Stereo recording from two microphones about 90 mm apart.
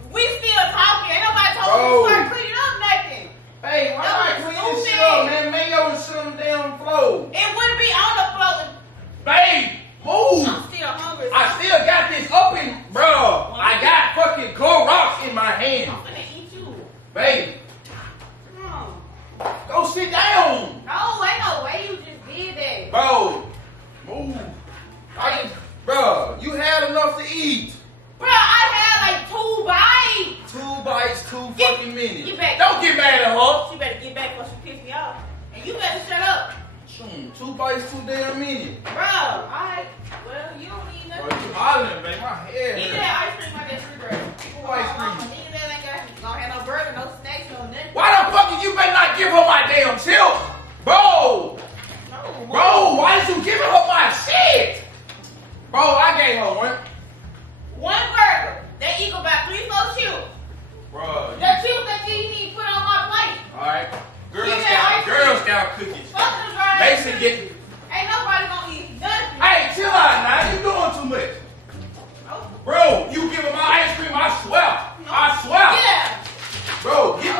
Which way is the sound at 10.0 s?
15° left (ahead or behind).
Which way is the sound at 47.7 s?
15° right (ahead or behind).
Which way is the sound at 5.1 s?
20° right (ahead or behind).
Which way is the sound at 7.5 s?
15° left (ahead or behind).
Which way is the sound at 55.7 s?
20° left (ahead or behind).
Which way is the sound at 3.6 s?
20° left (ahead or behind).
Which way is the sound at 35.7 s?
20° right (ahead or behind).